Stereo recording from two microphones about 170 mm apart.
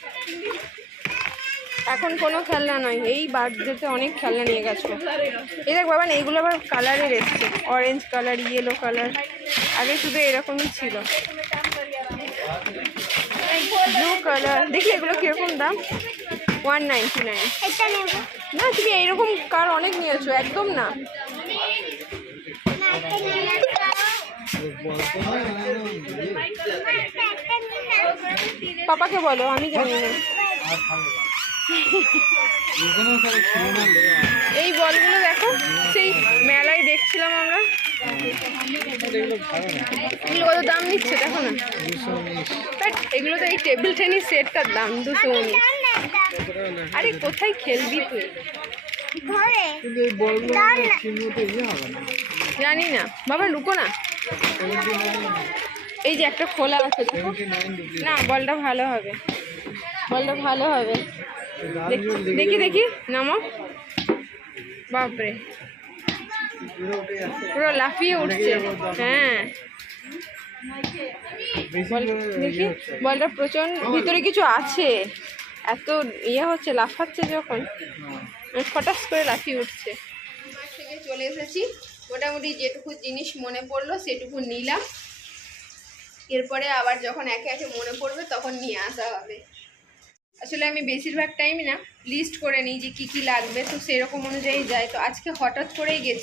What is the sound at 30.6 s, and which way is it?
Speech, 30° left (ahead or behind).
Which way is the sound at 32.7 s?
30° left (ahead or behind).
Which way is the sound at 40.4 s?
15° left (ahead or behind).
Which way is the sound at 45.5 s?
25° left (ahead or behind).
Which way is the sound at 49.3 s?
35° left (ahead or behind).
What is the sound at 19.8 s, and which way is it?
A woman's voice, 20° left (ahead or behind).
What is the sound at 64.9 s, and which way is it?
A woman's voice, 5° left (ahead or behind).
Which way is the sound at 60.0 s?
20° left (ahead or behind).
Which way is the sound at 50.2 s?
20° left (ahead or behind).